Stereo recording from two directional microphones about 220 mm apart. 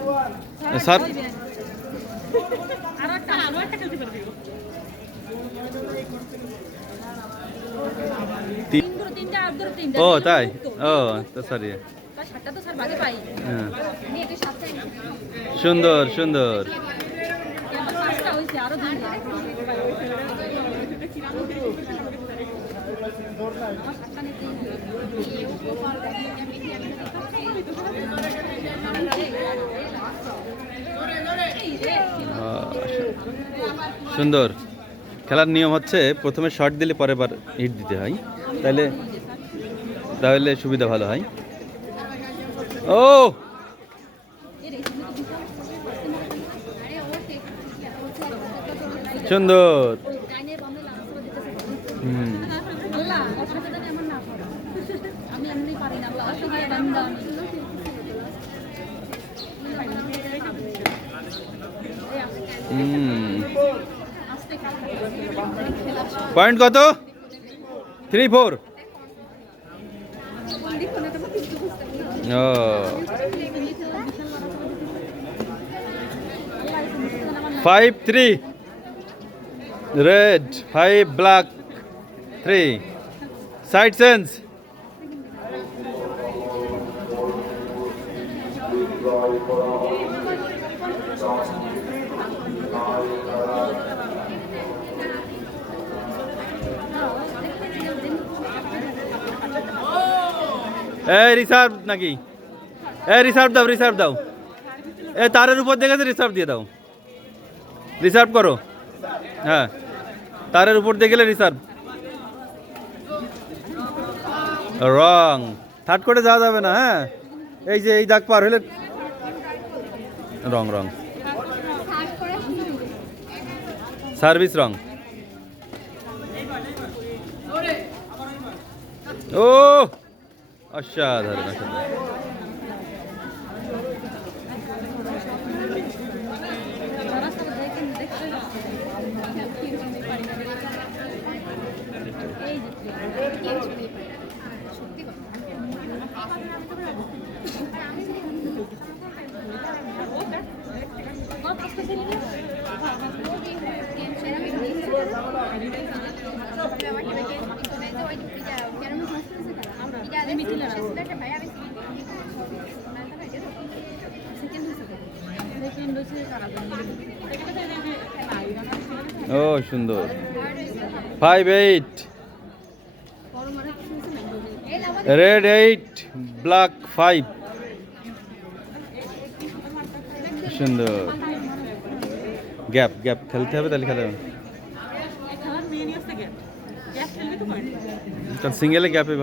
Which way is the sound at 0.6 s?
40° left (ahead or behind).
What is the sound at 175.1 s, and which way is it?
A man's voice, 5° right (ahead or behind).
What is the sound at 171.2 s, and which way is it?
A man's voice, 5° right (ahead or behind).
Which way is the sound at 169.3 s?
5° right (ahead or behind).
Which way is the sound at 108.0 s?
5° right (ahead or behind).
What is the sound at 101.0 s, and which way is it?
A man's voice, 5° right (ahead or behind).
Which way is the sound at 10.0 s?
5° right (ahead or behind).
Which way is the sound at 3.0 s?
50° left (ahead or behind).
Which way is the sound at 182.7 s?
5° left (ahead or behind).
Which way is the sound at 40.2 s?
5° right (ahead or behind).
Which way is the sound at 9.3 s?
50° left (ahead or behind).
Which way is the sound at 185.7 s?
50° left (ahead or behind).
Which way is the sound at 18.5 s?
50° left (ahead or behind).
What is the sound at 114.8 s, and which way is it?
A man's voice, 5° right (ahead or behind).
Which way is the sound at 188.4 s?
10° right (ahead or behind).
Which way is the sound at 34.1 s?
5° right (ahead or behind).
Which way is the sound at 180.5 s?
Centre (ahead or behind).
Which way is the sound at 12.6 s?
50° left (ahead or behind).